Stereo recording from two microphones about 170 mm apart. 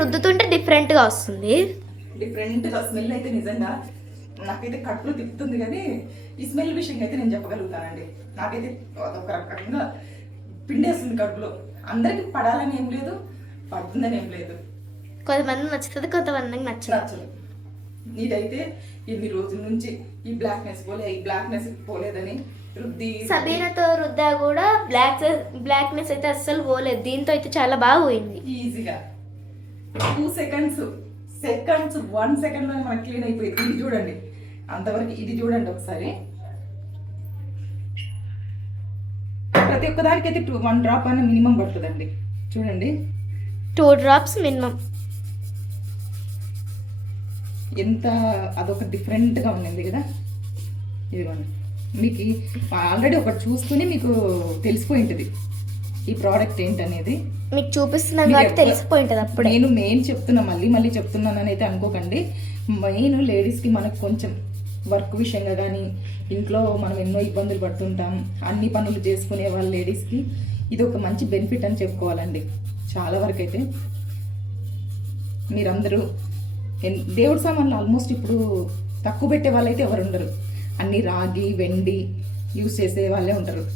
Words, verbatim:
రుద్దుతుంటే డిఫరెంట్గా వస్తుంది. డిఫరెంట్గా స్మెల్ అయితే నిజంగా నాకైతే కడుపులో తిప్పుతుంది. కానీ ఈ స్మెల్ విషయంగా అయితే నేను చెప్పగలుగుతానండి. నాకైతే అదొక రకంగా పిండేస్తుంది కడుపులో. అందరికి పడాలని ఏం లేదు, పడుతుందని ఏం లేదు. కొంతమంది నచ్చుతుంది, కొంతమందికి నచ్చదు. ఇదైతే ఎన్ని రోజుల నుంచి ఈ బ్లాక్నెస్ పోలే ఈ బ్లాక్నెస్ పోలేదని రుద్ది సబీనాతో రుద్దా కూడా బ్లాక్ బ్లాక్నెస్ అయితే అస్సలు పోలేదు. దీంతో అయితే చాలా బాగా పోయింది ఈజీగా. Two seconds seconds one second లో మనకి క్లీన్ అయిపోయింది. ఇది చూడండి, అంతవరకు ఇది చూడండి ఒకసారి. ప్రతి ఒక్కదానికి అయితే టూ వన్ డ్రాప్ అని మినిమం పడుతుందండి. చూడండి, టూ డ్రాప్స్ మినిమం. ఎంత అదొక డిఫరెంట్గా ఉండింది కదా. ఇదిగోండి, మీకు ఆల్రెడీ ఒకటి చూసుకుని మీకు తెలిసిపోయి ఉంటుంది ఈ ప్రోడక్ట్ ఏంటనేది. మీకు చూపిస్తున్నాను కాబట్టి తెలిసిపోయి ఉంటుంది. అప్పుడు నేను మెయిన్ చెప్తున్నా, మళ్ళీ మళ్ళీ చెప్తున్నానని అయితే అనుకోకండి. మెయిన్ లేడీస్కి మనకు కొంచెం వర్క్ విషయంగా కానీ ఇంట్లో మనం ఎన్నో ఇబ్బందులు పడుతుంటాం. అన్ని పనులు చేసుకునే వాళ్ళ లేడీస్కి ఇది ఒక మంచి బెనిఫిట్ అని చెప్పుకోవాలండి. చాలా వరకు అయితే మీరందరూ దేవుడి సామాన్లు ఆల్మోస్ట్ ఇప్పుడు తక్కువ పెట్టే వాళ్ళైతే ఎవరు ఉండరు. అన్ని రాగి వెండి యూస్ చేసే వాళ్ళే ఉంటారు.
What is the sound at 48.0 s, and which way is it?
A woman's voice, 60° left (ahead or behind).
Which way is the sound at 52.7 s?
60° left (ahead or behind).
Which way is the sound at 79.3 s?
50° left (ahead or behind).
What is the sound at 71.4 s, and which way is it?
A woman's voice, 55° left (ahead or behind).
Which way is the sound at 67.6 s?
50° left (ahead or behind).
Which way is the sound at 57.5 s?
20° right (ahead or behind).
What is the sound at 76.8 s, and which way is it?
A woman's voice, 45° left (ahead or behind).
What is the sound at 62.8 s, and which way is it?
A woman's voice, 50° left (ahead or behind).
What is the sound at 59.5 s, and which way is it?
A woman's voice, 60° left (ahead or behind).